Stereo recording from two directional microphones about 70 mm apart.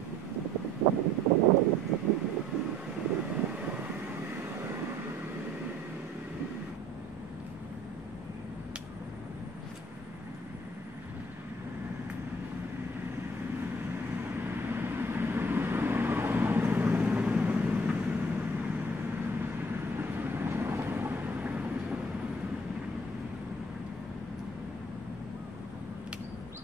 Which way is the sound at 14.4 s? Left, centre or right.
Right.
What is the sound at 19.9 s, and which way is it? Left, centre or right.
Vehicle, right.